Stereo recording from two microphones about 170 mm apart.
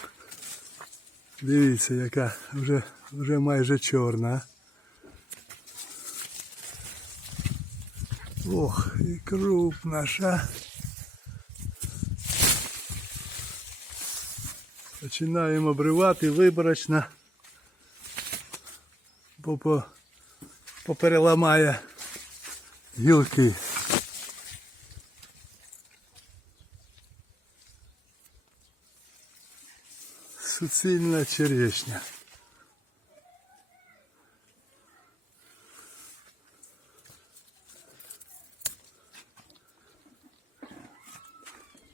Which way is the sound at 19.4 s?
5° left (ahead or behind).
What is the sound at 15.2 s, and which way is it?
Speech, centre (ahead or behind).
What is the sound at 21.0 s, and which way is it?
Speech, 15° left (ahead or behind).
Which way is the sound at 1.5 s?
20° left (ahead or behind).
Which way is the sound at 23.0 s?
20° left (ahead or behind).